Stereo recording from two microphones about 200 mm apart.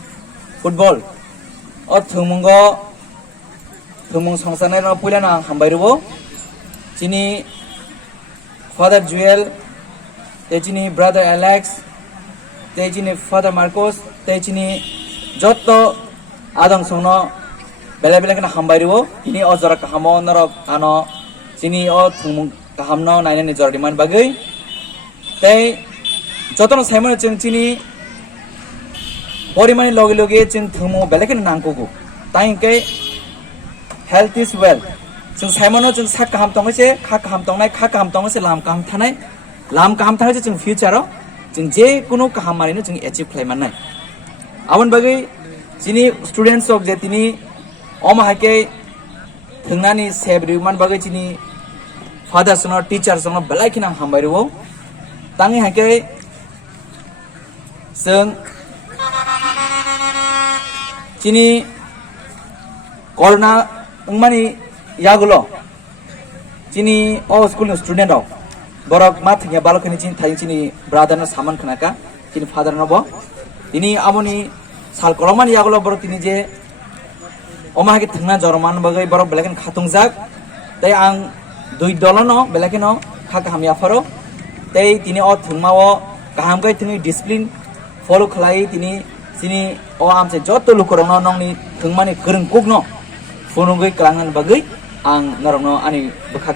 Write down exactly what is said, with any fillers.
football o thungmungo thungmung songsanai no puilano ang hambai rubo chini father Joel te chini brother Alex te chini father Marcos te chini jotto adang songno bela bela kana hambai rubo ini o jora kahamo norok ano chini o thungmung kahamno nainani jora diman bagai te jotono saimon chung chini Porimani logi logi chung thungmo belakin nangkugu. Taing ke health is wealth. Chung saimono chung sak kaham tong se, kha kaham tong nai, kha kaham tong se lam kaham thanai, lam kaham thanai chung future ro, chung je kuno kaham mari no chung achieve khlai manai. Awon bagai chini students of jetini oma hake thungnani sebri man bagai chini father sono teacher sono belakin ang hambai ro. Tangi hake sung chini corona ungmani yagulo chini o school no student o borok math ya balokani chini thai chini brother no saman khanaka chini father no bo ini amoni sal kolomani yagulo borok tini je oma ke thangna jorman bagai borok belakan khatungjak tai ang dui dolono belakino khaka hamya faro tai tini o thungmao kaham kai tini discipline follow khlai tini sini o amse joto lukorongno nongni thungmani kereng kukno phonungoi klangan bagai ang narongno ani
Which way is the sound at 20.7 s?
30° right (ahead or behind).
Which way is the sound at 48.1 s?
20° left (ahead or behind).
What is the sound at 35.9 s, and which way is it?
Speech, 35° right (ahead or behind).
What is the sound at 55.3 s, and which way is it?
Speech, 25° right (ahead or behind).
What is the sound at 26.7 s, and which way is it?
Speech, 35° right (ahead or behind).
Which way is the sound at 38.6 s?
30° right (ahead or behind).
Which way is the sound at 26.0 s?
35° right (ahead or behind).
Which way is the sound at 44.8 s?
25° right (ahead or behind).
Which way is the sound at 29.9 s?
30° right (ahead or behind).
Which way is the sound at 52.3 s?
20° right (ahead or behind).